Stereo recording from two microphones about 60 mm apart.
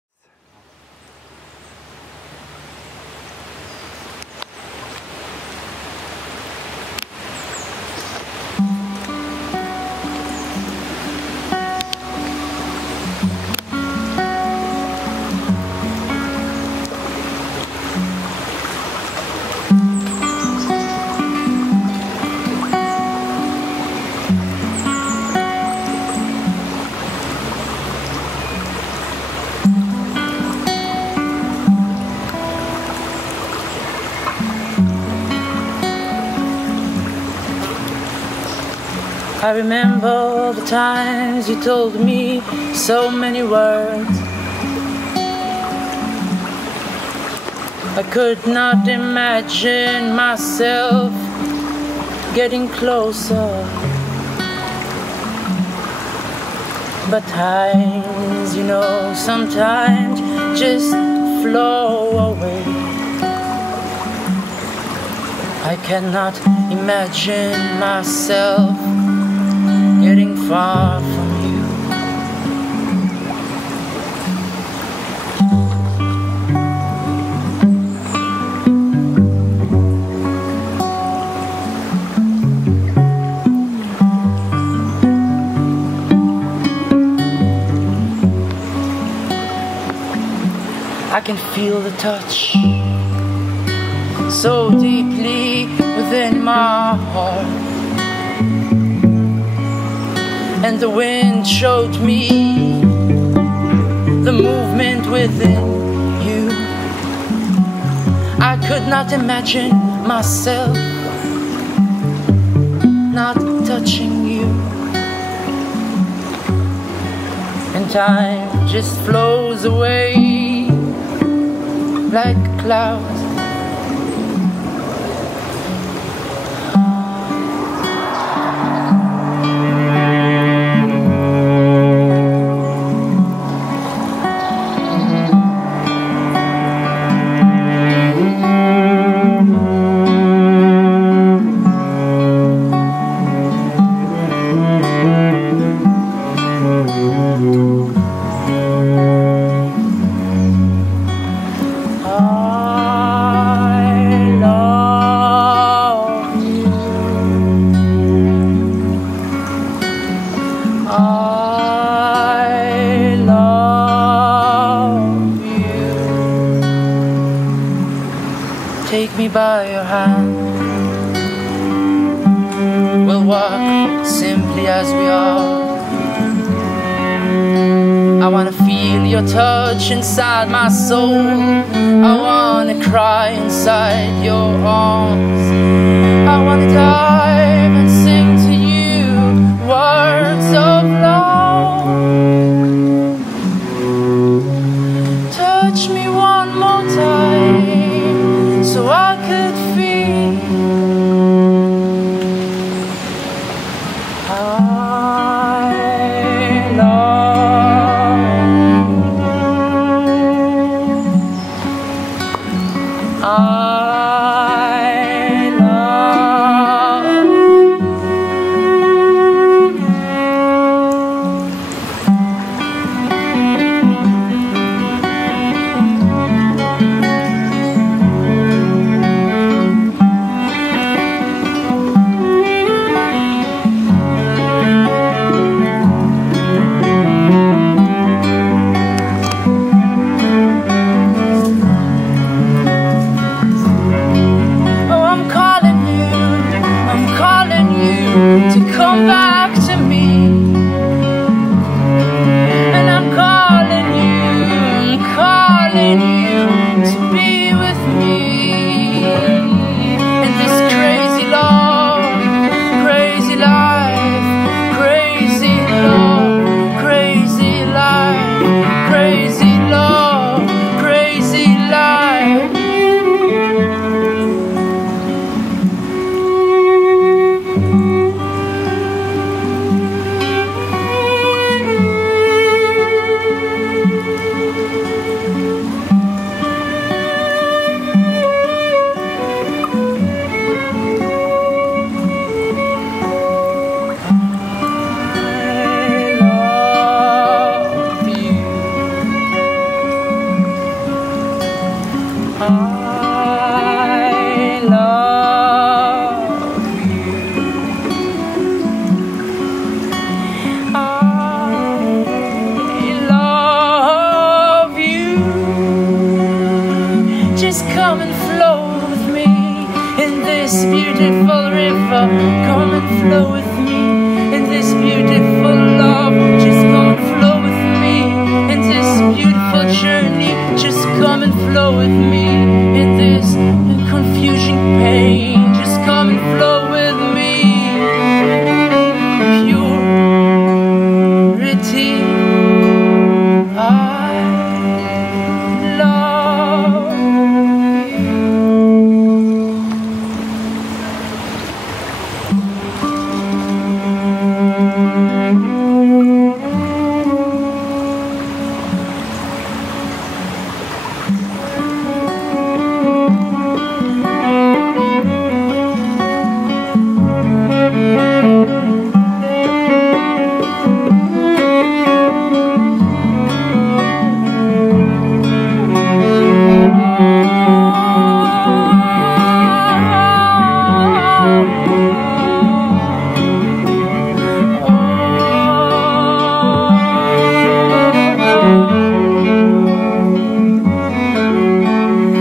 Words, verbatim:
I remember all the times you told me so many words I could not imagine myself getting closer. But times, you know, sometimes just flow away. I cannot imagine myself getting far from you. I can feel the touch so deeply within my heart. And the wind showed me the movement within you. I could not imagine myself not touching you. And time just flows away like clouds. Take me by your hand. We'll walk simply as we are. I wanna feel your touch inside my soul. I wanna cry inside your arms. I wanna dive and sing to you words of love. Touch me one more time so I could feel I love you. I love to come back to me, and I'm calling you, I'm calling you to be with me in this crazy love, crazy life, crazy love, crazy life, crazy love, crazy life. I love you. I love you. Just come and flow with me in this beautiful river. Come and flow with me in this beautiful love. Just come and flow with me in this beautiful journey. Just come and flow with me in this confusing pain. Just come and flow with me. Purity, I love you.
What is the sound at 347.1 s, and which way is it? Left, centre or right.
Music, centre.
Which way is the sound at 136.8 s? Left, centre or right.
Centre.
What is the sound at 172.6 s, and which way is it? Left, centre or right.
Music, right.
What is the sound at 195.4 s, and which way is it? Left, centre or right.
Music, centre.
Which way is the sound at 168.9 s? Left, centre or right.
Centre.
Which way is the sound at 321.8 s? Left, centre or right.
Centre.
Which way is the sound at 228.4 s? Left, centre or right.
Centre.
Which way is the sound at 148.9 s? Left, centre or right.
Centre.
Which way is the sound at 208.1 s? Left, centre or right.
Centre.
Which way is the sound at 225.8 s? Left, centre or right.
Centre.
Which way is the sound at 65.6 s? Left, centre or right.
Centre.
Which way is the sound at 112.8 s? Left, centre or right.
Centre.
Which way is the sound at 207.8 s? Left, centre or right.
Left.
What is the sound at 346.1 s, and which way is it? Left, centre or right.
Music, centre.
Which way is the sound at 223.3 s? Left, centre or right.
Right.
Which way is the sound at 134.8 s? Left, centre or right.
Centre.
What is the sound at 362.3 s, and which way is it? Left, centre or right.
Music, centre.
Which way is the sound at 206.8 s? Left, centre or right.
Centre.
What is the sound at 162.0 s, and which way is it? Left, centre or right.
Music, centre.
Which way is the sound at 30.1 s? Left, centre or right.
Centre.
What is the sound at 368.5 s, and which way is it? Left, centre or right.
Music, left.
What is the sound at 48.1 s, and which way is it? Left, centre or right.
Music, centre.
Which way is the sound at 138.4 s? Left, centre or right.
Centre.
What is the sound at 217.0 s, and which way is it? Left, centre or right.
Music, right.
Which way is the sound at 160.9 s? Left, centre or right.
Centre.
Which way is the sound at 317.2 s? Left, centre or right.
Centre.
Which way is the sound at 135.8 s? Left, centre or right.
Left.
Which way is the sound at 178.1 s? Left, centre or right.
Centre.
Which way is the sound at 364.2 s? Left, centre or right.
Centre.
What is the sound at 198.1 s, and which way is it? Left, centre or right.
Music, centre.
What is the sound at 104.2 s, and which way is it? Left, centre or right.
Music, centre.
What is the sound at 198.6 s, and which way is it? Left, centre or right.
Music, left.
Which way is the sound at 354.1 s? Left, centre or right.
Centre.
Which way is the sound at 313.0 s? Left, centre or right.
Centre.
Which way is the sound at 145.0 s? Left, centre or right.
Centre.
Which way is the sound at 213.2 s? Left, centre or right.
Centre.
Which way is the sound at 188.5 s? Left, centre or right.
Left.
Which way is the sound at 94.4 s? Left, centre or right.
Left.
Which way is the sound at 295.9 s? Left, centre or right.
Right.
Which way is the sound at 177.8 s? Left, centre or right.
Right.